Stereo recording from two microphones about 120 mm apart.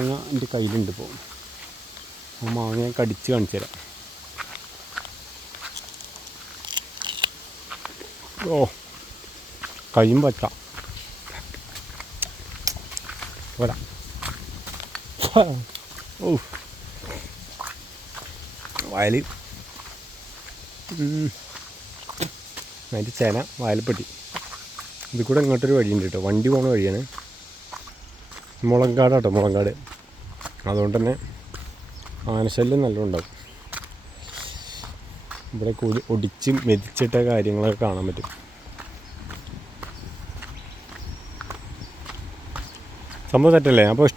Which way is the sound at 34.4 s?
40° right (ahead or behind).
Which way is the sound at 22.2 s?
70° right (ahead or behind).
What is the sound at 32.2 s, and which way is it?
Speech, 40° right (ahead or behind).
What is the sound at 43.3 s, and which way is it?
Speech, 10° right (ahead or behind).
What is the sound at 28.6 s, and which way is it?
Speech, 25° right (ahead or behind).